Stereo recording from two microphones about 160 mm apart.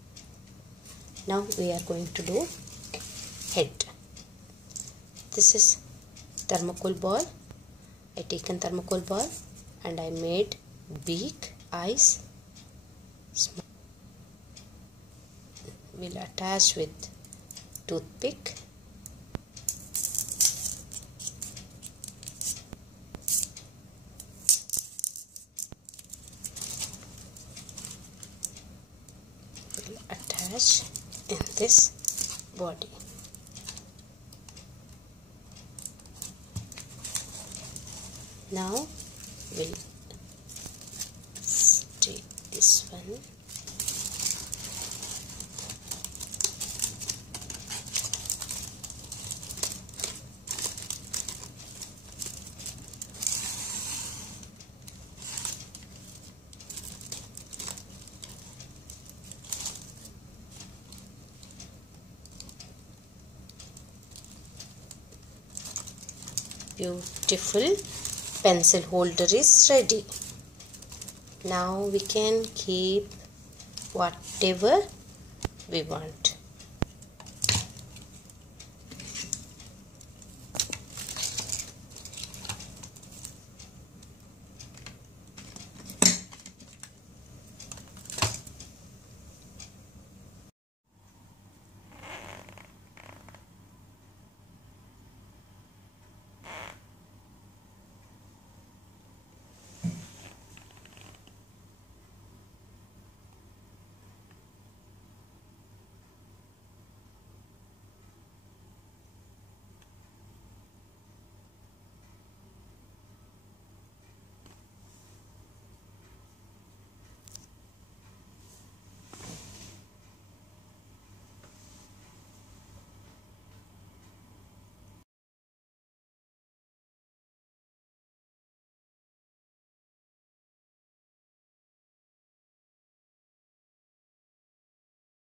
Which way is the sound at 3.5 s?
20° right (ahead or behind).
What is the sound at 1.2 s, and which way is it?
Speech, 25° right (ahead or behind).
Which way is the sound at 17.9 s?
25° right (ahead or behind).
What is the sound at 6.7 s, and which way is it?
A woman's voice, 25° right (ahead or behind).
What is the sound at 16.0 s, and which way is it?
Speech, 20° right (ahead or behind).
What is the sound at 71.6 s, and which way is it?
Speech, 15° right (ahead or behind).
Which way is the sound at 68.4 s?
15° right (ahead or behind).